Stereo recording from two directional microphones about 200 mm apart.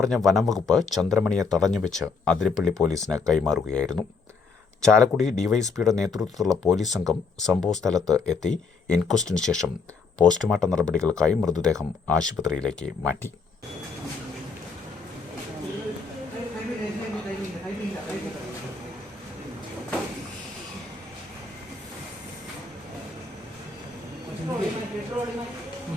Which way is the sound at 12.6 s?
5° left (ahead or behind).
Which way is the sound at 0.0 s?
Centre (ahead or behind).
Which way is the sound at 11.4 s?
15° right (ahead or behind).